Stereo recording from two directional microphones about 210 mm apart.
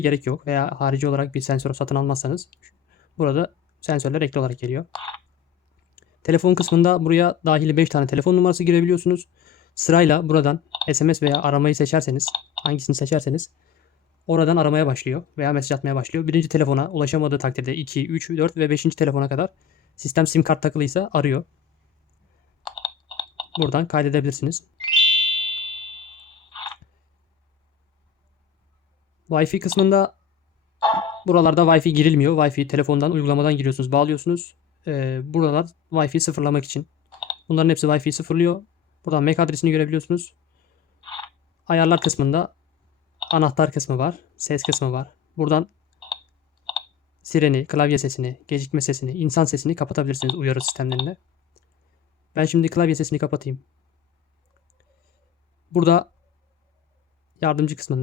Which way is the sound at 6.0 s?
45° left (ahead or behind).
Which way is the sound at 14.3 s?
45° left (ahead or behind).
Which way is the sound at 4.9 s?
20° left (ahead or behind).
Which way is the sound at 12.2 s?
25° left (ahead or behind).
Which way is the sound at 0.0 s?
45° left (ahead or behind).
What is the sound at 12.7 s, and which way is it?
Speech, 40° left (ahead or behind).